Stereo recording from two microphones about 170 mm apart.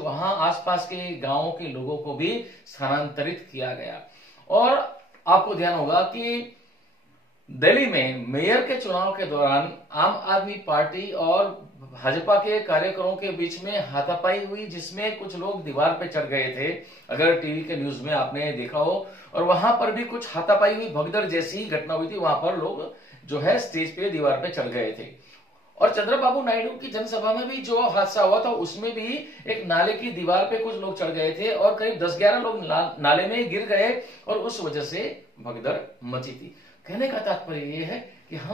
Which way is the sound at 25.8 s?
15° left (ahead or behind).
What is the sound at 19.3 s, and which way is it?
A man's voice, 15° left (ahead or behind).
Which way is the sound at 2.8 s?
15° left (ahead or behind).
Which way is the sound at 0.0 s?
15° left (ahead or behind).